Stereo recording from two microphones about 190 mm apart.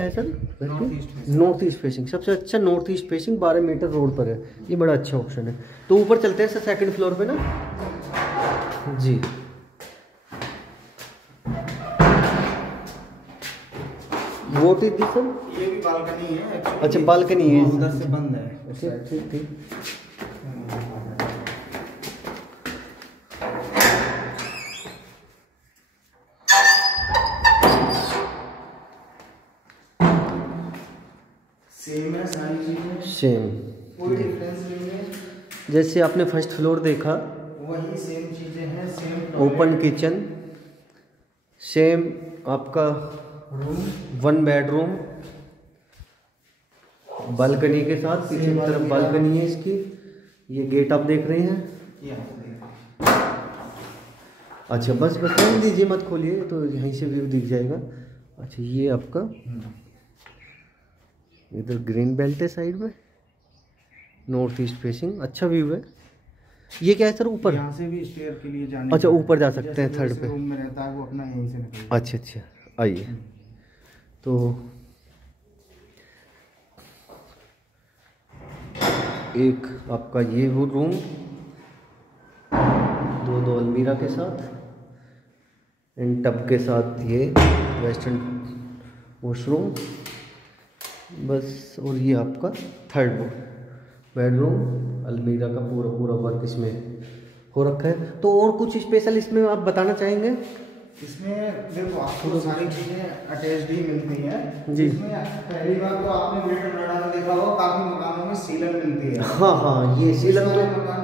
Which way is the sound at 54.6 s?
15° right (ahead or behind).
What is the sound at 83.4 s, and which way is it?
A man's voice, 5° right (ahead or behind).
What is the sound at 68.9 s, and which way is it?
Speech, 10° right (ahead or behind).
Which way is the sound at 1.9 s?
5° left (ahead or behind).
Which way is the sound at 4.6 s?
5° left (ahead or behind).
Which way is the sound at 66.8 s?
5° right (ahead or behind).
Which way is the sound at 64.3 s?
5° right (ahead or behind).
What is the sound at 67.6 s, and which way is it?
Speech, 60° left (ahead or behind).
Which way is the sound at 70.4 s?
45° left (ahead or behind).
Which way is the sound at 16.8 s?
Centre (ahead or behind).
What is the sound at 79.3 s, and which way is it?
Speech, 5° right (ahead or behind).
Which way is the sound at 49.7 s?
20° right (ahead or behind).